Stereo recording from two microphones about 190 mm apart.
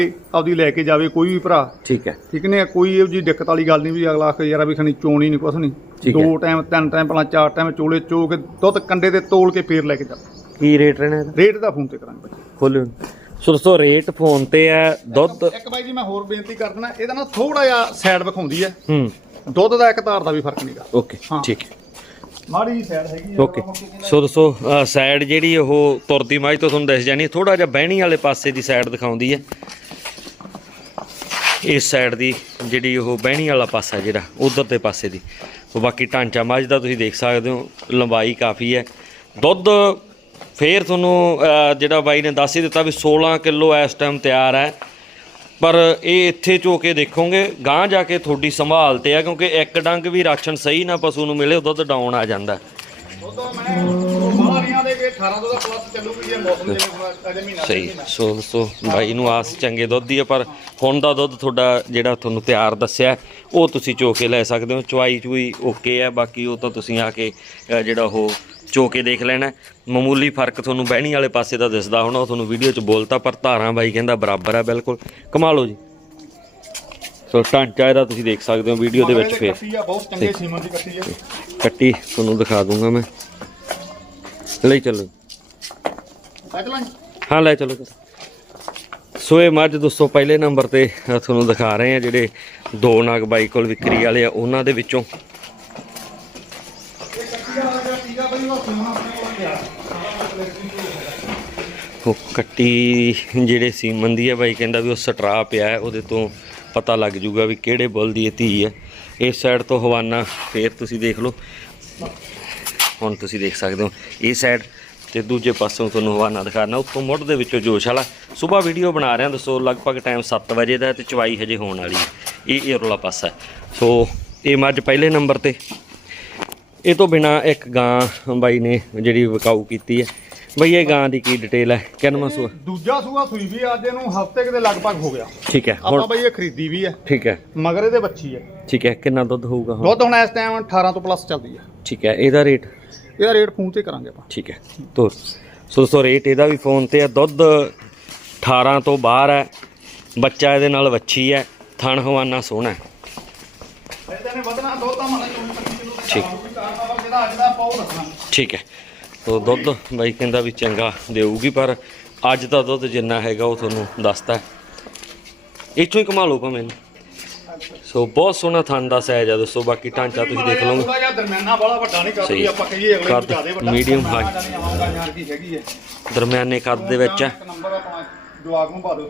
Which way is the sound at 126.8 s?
5° left (ahead or behind).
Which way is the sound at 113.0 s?
15° right (ahead or behind).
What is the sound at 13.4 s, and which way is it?
A man's voice, 25° right (ahead or behind).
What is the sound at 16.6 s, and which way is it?
A man's voice, 5° right (ahead or behind).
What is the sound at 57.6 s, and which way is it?
A man's voice, centre (ahead or behind).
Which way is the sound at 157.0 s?
35° left (ahead or behind).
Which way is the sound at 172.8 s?
5° left (ahead or behind).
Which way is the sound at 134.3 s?
5° left (ahead or behind).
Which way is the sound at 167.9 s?
5° left (ahead or behind).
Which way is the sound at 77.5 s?
5° right (ahead or behind).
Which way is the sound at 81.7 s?
5° right (ahead or behind).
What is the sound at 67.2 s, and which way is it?
A man's voice, 5° left (ahead or behind).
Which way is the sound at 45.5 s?
Centre (ahead or behind).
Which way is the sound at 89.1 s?
Centre (ahead or behind).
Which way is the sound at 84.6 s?
5° right (ahead or behind).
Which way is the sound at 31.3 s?
Centre (ahead or behind).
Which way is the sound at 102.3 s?
10° right (ahead or behind).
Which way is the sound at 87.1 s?
5° right (ahead or behind).